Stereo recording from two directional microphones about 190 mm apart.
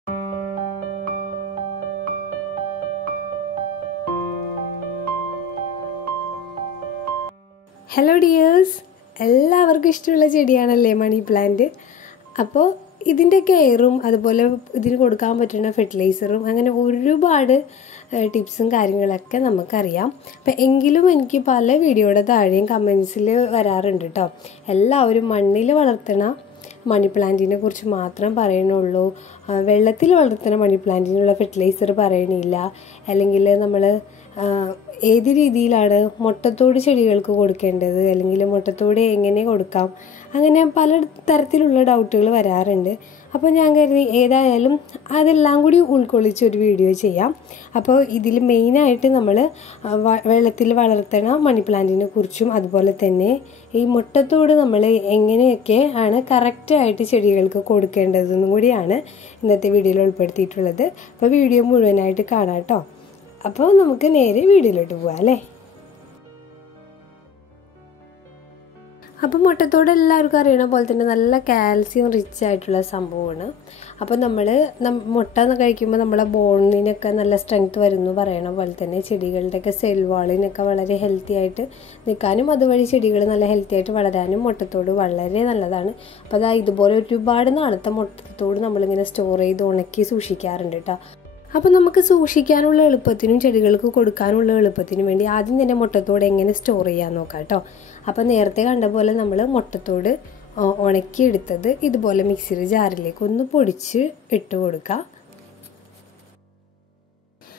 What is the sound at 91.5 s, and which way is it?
A woman's voice, 45° left (ahead or behind).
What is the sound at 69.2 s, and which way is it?
A woman's voice, 45° left (ahead or behind).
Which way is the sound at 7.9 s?
50° left (ahead or behind).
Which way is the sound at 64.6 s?
35° left (ahead or behind).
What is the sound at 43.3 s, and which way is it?
Speech, 40° left (ahead or behind).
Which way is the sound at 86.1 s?
30° left (ahead or behind).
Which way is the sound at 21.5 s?
40° left (ahead or behind).